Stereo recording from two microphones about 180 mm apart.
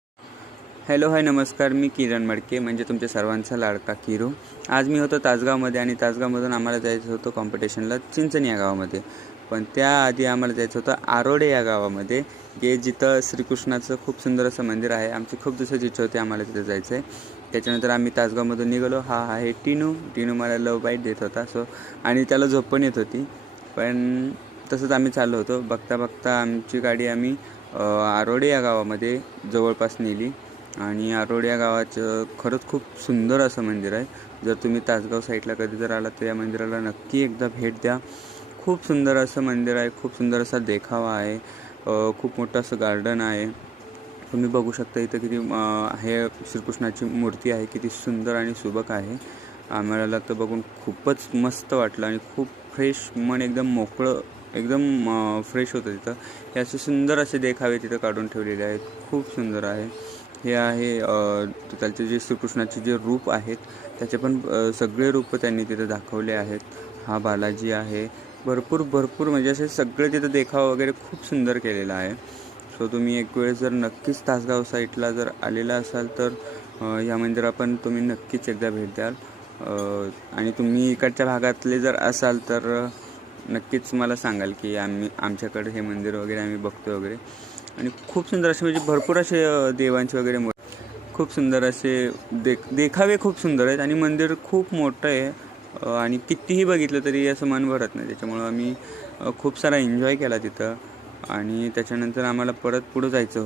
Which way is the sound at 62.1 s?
15° right (ahead or behind).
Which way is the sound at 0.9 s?
10° right (ahead or behind).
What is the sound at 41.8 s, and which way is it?
Speech, 10° right (ahead or behind).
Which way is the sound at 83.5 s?
10° right (ahead or behind).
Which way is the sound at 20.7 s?
15° right (ahead or behind).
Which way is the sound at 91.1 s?
Centre (ahead or behind).